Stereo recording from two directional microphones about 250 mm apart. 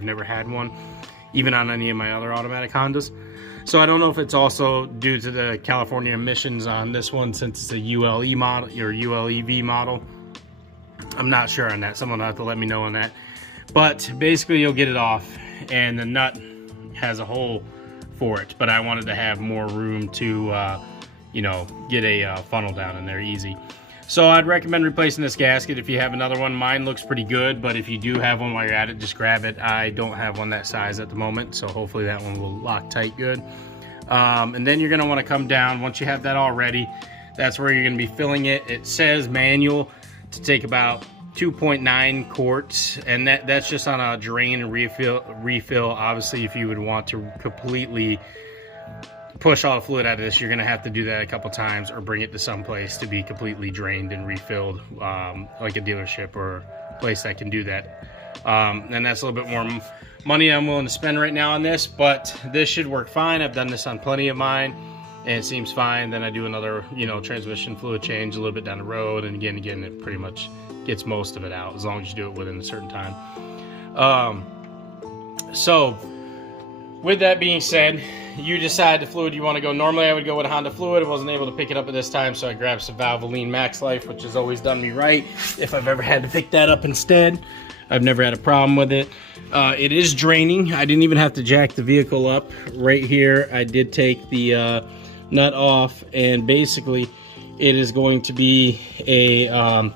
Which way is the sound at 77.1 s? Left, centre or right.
Centre.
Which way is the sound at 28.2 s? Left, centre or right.
Centre.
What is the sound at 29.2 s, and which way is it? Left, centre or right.
Speech, centre.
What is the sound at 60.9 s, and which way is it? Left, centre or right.
Speech, centre.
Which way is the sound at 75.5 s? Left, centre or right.
Centre.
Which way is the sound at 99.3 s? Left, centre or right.
Right.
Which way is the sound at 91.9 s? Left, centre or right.
Right.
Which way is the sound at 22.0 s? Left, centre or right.
Centre.